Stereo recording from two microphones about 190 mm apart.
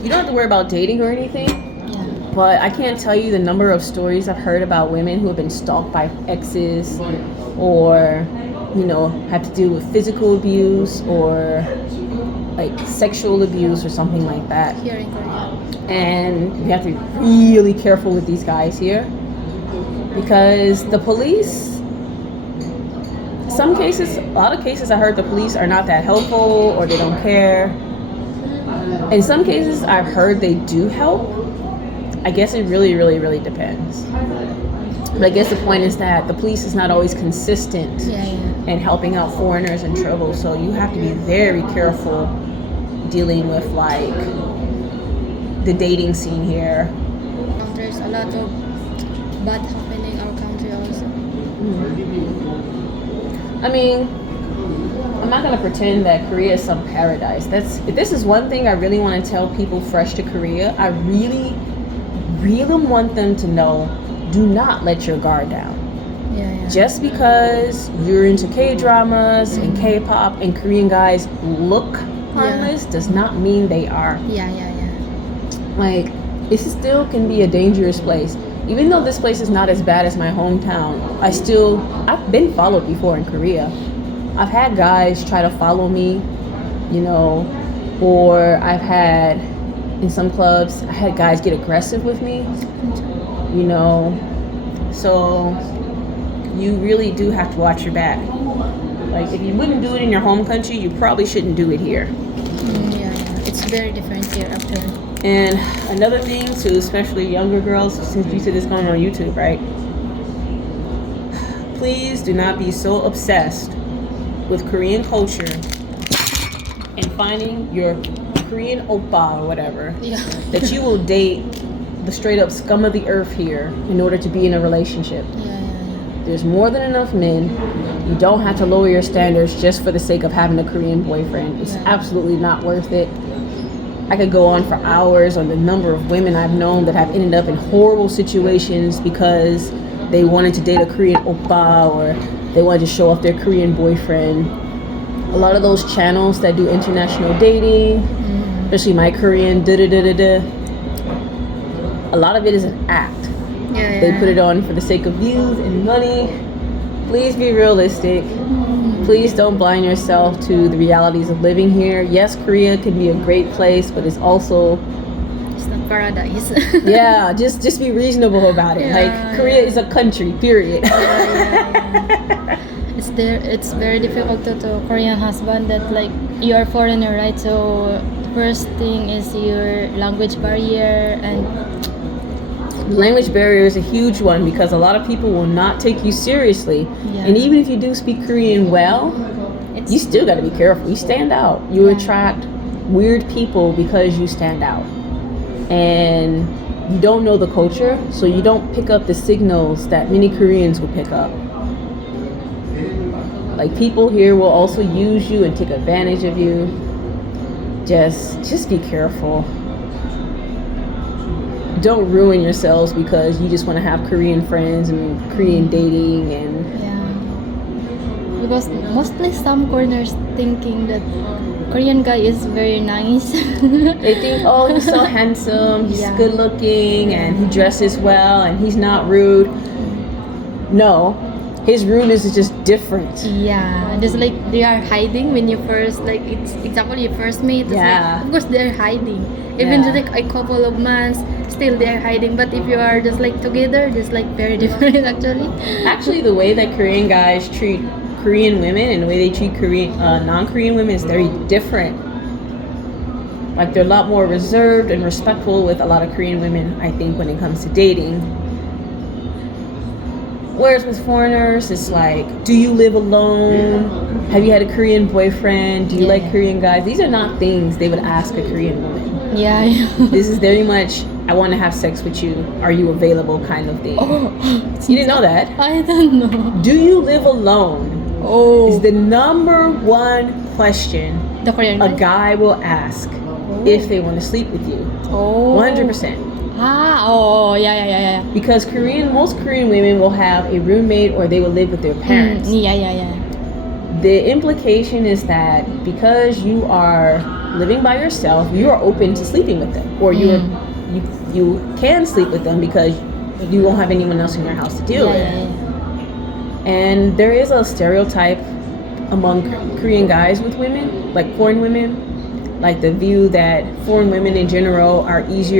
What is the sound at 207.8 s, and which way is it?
A woman's voice, 45° left (ahead or behind).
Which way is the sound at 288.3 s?
50° left (ahead or behind).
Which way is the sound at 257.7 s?
50° left (ahead or behind).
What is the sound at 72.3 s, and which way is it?
A woman's voice, 50° left (ahead or behind).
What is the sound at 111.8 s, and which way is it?
Speech, 55° left (ahead or behind).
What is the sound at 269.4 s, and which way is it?
A woman's voice, 35° right (ahead or behind).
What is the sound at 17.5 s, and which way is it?
A woman's voice, 45° left (ahead or behind).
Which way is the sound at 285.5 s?
50° left (ahead or behind).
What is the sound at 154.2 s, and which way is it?
Speech, 45° left (ahead or behind).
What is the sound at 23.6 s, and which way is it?
A woman's voice, 45° left (ahead or behind).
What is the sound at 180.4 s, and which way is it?
Speech, 40° right (ahead or behind).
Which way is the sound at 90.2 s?
50° left (ahead or behind).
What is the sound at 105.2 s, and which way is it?
A woman's voice, 60° left (ahead or behind).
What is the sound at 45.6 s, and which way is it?
A woman's voice, 55° left (ahead or behind).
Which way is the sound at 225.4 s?
50° left (ahead or behind).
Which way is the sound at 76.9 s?
50° left (ahead or behind).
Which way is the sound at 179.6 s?
40° right (ahead or behind).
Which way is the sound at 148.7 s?
45° left (ahead or behind).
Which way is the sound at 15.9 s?
55° left (ahead or behind).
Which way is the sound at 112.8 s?
55° left (ahead or behind).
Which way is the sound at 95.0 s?
55° left (ahead or behind).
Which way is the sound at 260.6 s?
50° left (ahead or behind).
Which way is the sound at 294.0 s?
50° left (ahead or behind).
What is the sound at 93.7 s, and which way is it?
A woman's voice, 50° left (ahead or behind).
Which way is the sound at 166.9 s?
45° left (ahead or behind).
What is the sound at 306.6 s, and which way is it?
A woman's voice, 50° left (ahead or behind).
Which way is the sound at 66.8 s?
50° left (ahead or behind).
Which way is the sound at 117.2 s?
55° left (ahead or behind).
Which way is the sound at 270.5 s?
50° left (ahead or behind).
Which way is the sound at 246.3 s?
50° left (ahead or behind).